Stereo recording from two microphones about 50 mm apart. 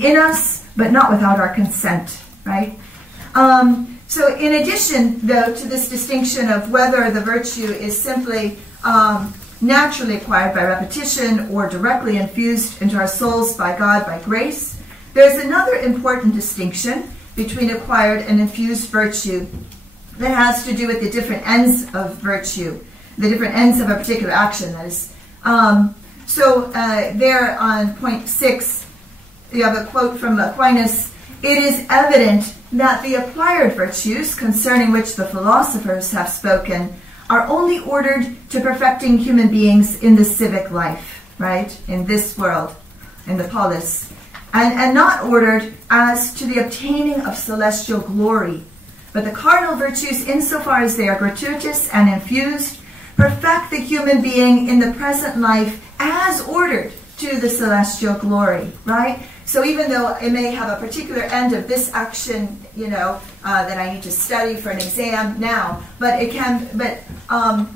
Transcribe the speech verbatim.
in us, but not without our consent, right? Um, so in addition, though, to this distinction of whether the virtue is simply um, naturally acquired by repetition or directly infused into our souls by God by grace, there's another important distinction between acquired and infused virtue that has to do with the different ends of virtue, the different ends of a particular action, that is. Um, so uh, there on point six, you have a quote from Aquinas, "It is evident that the acquired virtues, concerning which the philosophers have spoken, are only ordered to perfecting human beings in the civic life," right, in this world, in the polis, and, and not ordered as to the obtaining of celestial glory. But the cardinal virtues, insofar as they are gratuitous and infused, perfect the human being in the present life as ordered to the celestial glory, right? So even though it may have a particular end of this action, you know, uh, that I need to study for an exam now, but it can, but um,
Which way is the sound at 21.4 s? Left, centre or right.
Centre.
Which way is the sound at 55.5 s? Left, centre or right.
Centre.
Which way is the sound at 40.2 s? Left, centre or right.
Centre.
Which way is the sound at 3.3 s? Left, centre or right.
Centre.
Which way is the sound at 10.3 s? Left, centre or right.
Centre.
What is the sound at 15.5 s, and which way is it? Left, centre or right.
A woman's voice, centre.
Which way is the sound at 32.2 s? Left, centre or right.
Left.